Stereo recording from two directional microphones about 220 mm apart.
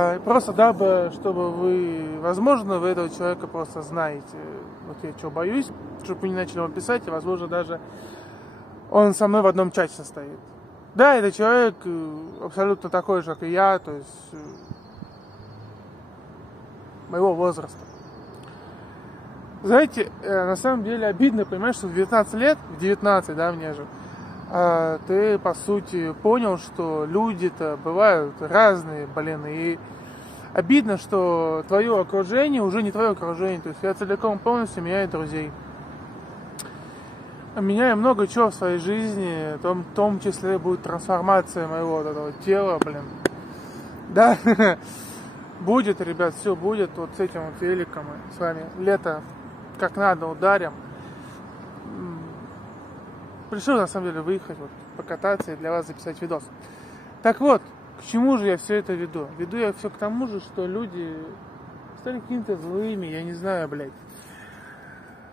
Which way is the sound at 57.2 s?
Centre (ahead or behind).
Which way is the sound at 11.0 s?
15° left (ahead or behind).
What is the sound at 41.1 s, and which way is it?
Speech, 15° left (ahead or behind).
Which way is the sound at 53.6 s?
Centre (ahead or behind).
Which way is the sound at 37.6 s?
20° left (ahead or behind).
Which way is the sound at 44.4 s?
15° left (ahead or behind).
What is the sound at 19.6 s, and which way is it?
Speech, 20° left (ahead or behind).